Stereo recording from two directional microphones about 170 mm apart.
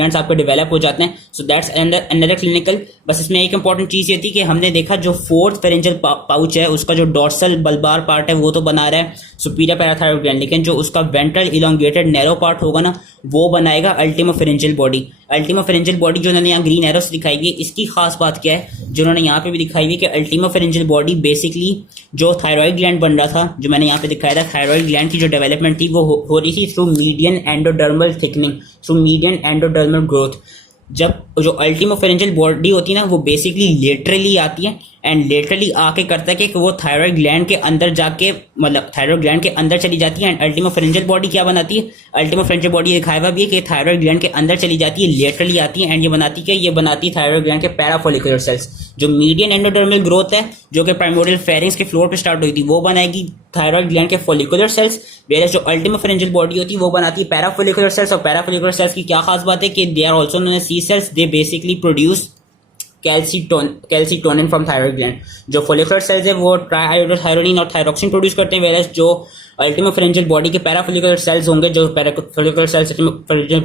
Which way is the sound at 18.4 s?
50° left (ahead or behind).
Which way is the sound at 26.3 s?
30° left (ahead or behind).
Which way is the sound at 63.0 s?
25° left (ahead or behind).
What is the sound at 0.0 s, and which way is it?
Speech, 35° left (ahead or behind).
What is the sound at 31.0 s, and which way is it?
Speech, 40° left (ahead or behind).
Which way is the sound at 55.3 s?
40° left (ahead or behind).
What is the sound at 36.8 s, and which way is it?
Speech, 50° left (ahead or behind).